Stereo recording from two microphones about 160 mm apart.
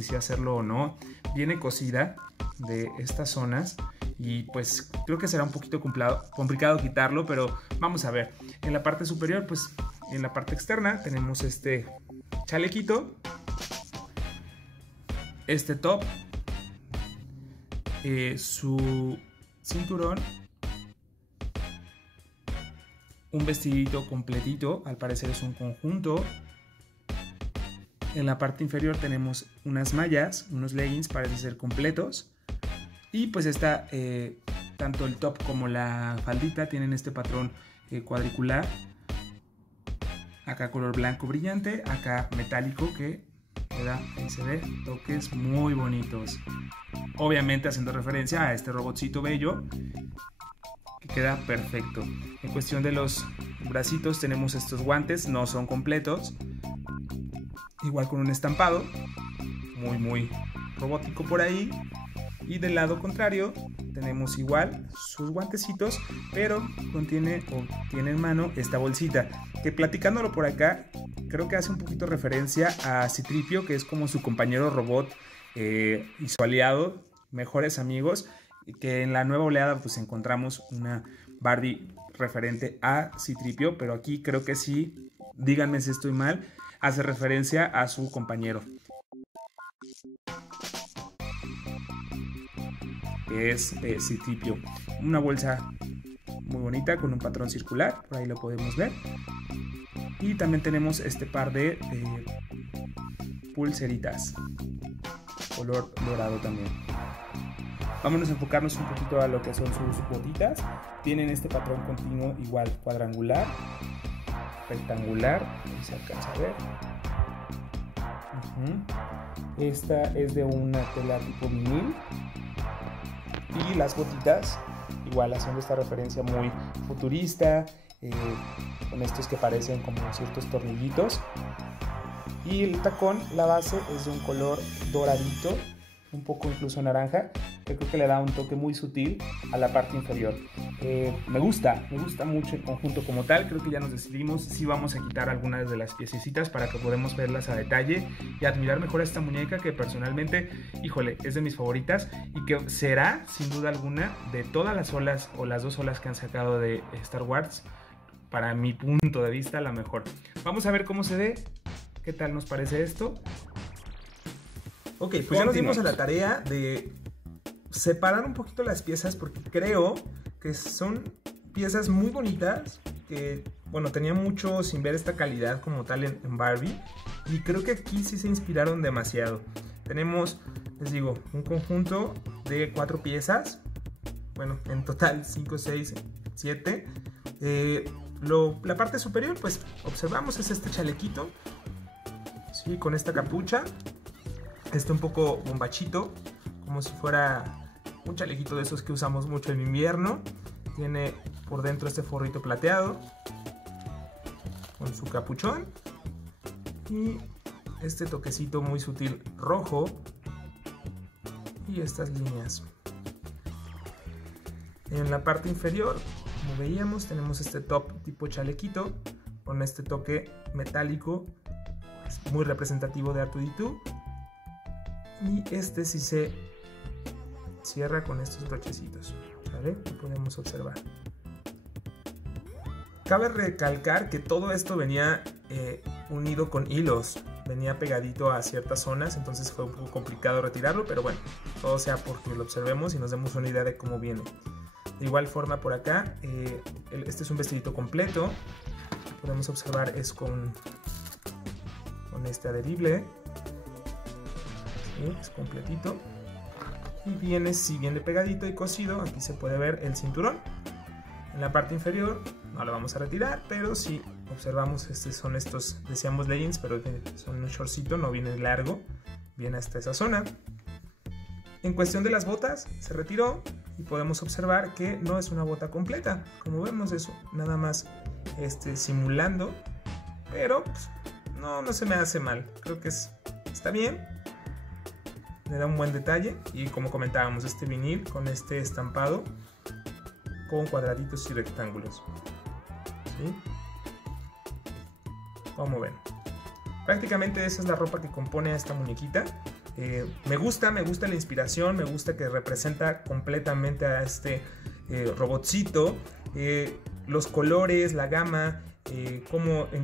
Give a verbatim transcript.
si hacerlo o no. Viene cosida de estas zonas y pues creo que será un poquito complicado quitarlo, pero vamos a ver. En la parte superior, pues en la parte externa tenemos este chalequito, este top, eh, su cinturón, un vestidito completito, al parecer es un conjunto. En la parte inferior tenemos unas mallas, unos leggings, parecen ser completos. Y pues está, eh, tanto el top como la faldita tienen este patrón eh, cuadricular. Acá color blanco brillante, acá metálico, que ¿verdad? Ahí se ve, toques muy bonitos. Obviamente haciendo referencia a este robotcito bello, que queda perfecto. En cuestión de los bracitos tenemos estos guantes, no son completos. Igual con un estampado, muy muy robótico por ahí. Y del lado contrario tenemos igual sus guantecitos, pero contiene o tiene en mano esta bolsita, que platicándolo por acá, creo que hace un poquito referencia a C-tres P O, que es como su compañero robot eh, y su aliado, mejores amigos, que en la nueva oleada pues encontramos una Barbie referente a C-tres P O, pero aquí creo que sí, díganme si estoy mal, hace referencia a su compañero, que es eh, C-tres P O. Una bolsa muy bonita con un patrón circular, por ahí lo podemos ver. Y también tenemos este par de eh, pulseritas, color dorado también. Vámonos a enfocarnos un poquito a lo que son sus botitas. Tienen este patrón continuo igual, cuadrangular, rectangular, ahí se alcanza a ver. Uh-huh. Esta es de una tela tipo vinil. Y las botitas, igual haciendo esta referencia muy futurista, eh, con estos que parecen como ciertos tornillitos. Y el tacón, la base es de un color doradito, un poco incluso naranja, que creo que le da un toque muy sutil a la parte inferior. Eh, me gusta, me gusta mucho el conjunto como tal. Creo que ya nos decidimos si vamos a quitar algunas de las piececitas para que podamos verlas a detalle y admirar mejor a esta muñeca, que personalmente, híjole, es de mis favoritas y que será sin duda alguna de todas las olas o las dos olas que han sacado de Star Wars, para mi punto de vista la mejor. Vamos a ver cómo se ve, qué tal nos parece esto. Ok, pues ya nos dimos a la tarea de separar un poquito las piezas porque creo que son piezas muy bonitas que, bueno, tenía mucho sin ver esta calidad como tal en, en Barbie, y creo que aquí sí se inspiraron demasiado. Tenemos, les digo, un conjunto de cuatro piezas, bueno, en total cinco, seis, siete. Eh, lo, la parte superior, pues observamos, es este chalequito, ¿sí? Con esta capucha, este un poco bombachito, como si fuera un chalequito de esos que usamos mucho en invierno. Tiene por dentro este forrito plateado con su capuchón y este toquecito muy sutil rojo y estas líneas. En la parte inferior, como veíamos, tenemos este top tipo chalequito con este toque metálico muy representativo de R dos D dos, y este sí se cierra con estos brochecitos, ¿vale? Lo podemos observar. Cabe recalcar que todo esto venía eh, unido con hilos, venía pegadito a ciertas zonas, entonces fue un poco complicado retirarlo, pero bueno, todo sea porque lo observemos y nos demos una idea de cómo viene. De igual forma por acá, eh, este es un vestidito completo, podemos observar es con, con este adherible, ¿sí? Es completito, y viene, si viene pegadito y cosido, aquí se puede ver el cinturón. En la parte inferior no lo vamos a retirar, pero si observamos, estos son estos, decíamos leggings, pero son un shortcito, no viene largo, viene hasta esa zona. En cuestión de las botas, se retiró y podemos observar que no es una bota completa, como vemos, eso nada más este, simulando, pero pues, no, no se me hace mal, creo que es, está bien, le da un buen detalle, y como comentábamos, este vinil con este estampado con cuadraditos y rectángulos, ¿sí? Como ven, prácticamente esa es la ropa que compone a esta muñequita. Eh, me gusta, me gusta la inspiración, me gusta que representa completamente a este eh, robotcito, eh, los colores, la gama, eh, cómo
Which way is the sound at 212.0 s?
15° left (ahead or behind).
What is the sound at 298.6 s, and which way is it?
Speech, centre (ahead or behind).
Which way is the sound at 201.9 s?
15° left (ahead or behind).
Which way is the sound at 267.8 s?
25° left (ahead or behind).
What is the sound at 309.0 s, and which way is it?
Speech, centre (ahead or behind).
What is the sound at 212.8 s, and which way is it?
Music, centre (ahead or behind).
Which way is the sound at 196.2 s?
Centre (ahead or behind).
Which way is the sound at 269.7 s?
20° left (ahead or behind).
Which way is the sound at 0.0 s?
5° left (ahead or behind).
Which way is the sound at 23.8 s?
Centre (ahead or behind).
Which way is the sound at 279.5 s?
Centre (ahead or behind).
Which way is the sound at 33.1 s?
Centre (ahead or behind).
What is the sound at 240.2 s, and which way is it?
Speech, 20° left (ahead or behind).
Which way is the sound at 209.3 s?
15° left (ahead or behind).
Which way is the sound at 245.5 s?
25° left (ahead or behind).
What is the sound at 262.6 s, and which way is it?
Speech, 25° left (ahead or behind).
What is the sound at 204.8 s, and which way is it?
Speech, centre (ahead or behind).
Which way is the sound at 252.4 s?
20° left (ahead or behind).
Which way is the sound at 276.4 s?
Centre (ahead or behind).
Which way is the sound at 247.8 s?
Centre (ahead or behind).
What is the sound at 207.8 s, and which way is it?
Speech, 20° left (ahead or behind).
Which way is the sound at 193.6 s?
Centre (ahead or behind).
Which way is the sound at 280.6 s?
Centre (ahead or behind).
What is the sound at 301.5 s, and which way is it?
Speech, 20° left (ahead or behind).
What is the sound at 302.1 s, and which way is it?
Speech, 20° left (ahead or behind).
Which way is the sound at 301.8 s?
Centre (ahead or behind).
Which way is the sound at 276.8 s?
20° left (ahead or behind).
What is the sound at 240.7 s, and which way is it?
Speech, centre (ahead or behind).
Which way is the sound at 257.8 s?
25° left (ahead or behind).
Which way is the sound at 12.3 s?
Centre (ahead or behind).